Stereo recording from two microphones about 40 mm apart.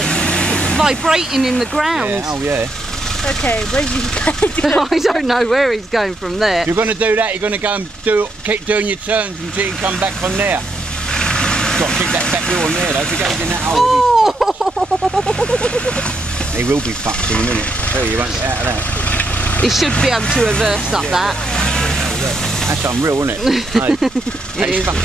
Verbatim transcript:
It's vibrating in the ground. Yeah, oh yeah. Okay, where's he going? I don't know where he's going from there. If you're going to do that, you're going to go and do, keep doing your turns until you can come back from there. You've got to keep that back wheel on there though. If he goes in that hole, oh. He will be fucked in a minute. So you won't get out of that. He should be able to reverse up yeah, that. Yeah. That's unreal, isn't it? Hey, it is.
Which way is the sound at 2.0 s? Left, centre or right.
Right.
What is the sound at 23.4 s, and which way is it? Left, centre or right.
Speech, centre.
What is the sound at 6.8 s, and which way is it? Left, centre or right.
Speech, right.